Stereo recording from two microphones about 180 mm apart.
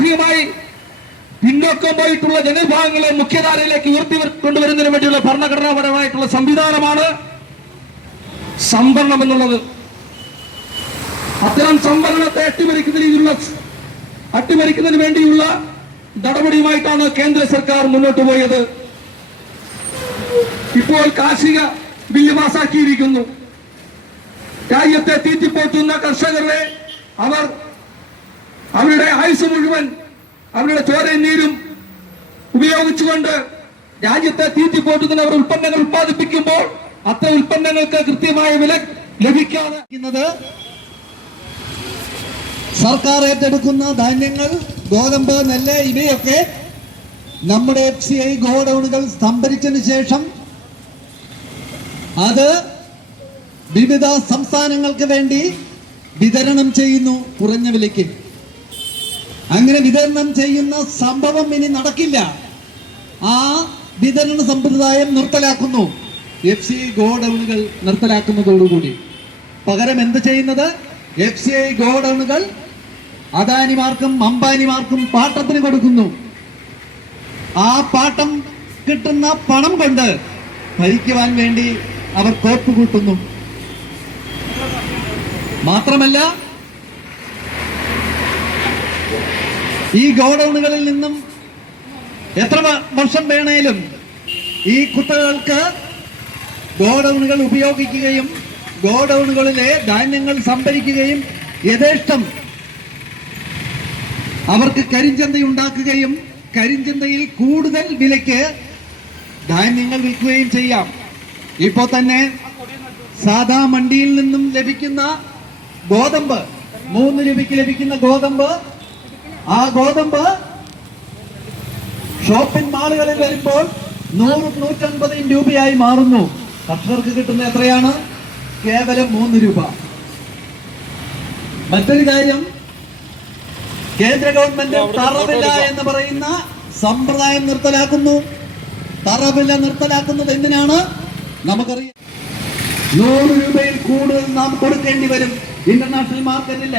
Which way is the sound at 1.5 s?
65° right (ahead or behind).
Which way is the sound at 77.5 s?
45° right (ahead or behind).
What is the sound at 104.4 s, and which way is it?
Speech, 55° right (ahead or behind).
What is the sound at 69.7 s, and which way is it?
A man's voice, 35° right (ahead or behind).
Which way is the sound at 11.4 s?
60° right (ahead or behind).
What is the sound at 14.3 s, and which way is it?
A man's voice, 65° right (ahead or behind).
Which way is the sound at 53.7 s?
30° right (ahead or behind).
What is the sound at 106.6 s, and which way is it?
A man's voice, 60° right (ahead or behind).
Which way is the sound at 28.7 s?
70° right (ahead or behind).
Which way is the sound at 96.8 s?
50° right (ahead or behind).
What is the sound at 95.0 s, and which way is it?
Speech, 25° right (ahead or behind).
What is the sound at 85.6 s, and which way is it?
A man's voice, 50° right (ahead or behind).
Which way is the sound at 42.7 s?
30° right (ahead or behind).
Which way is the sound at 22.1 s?
75° right (ahead or behind).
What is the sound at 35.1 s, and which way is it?
A man's voice, 50° right (ahead or behind).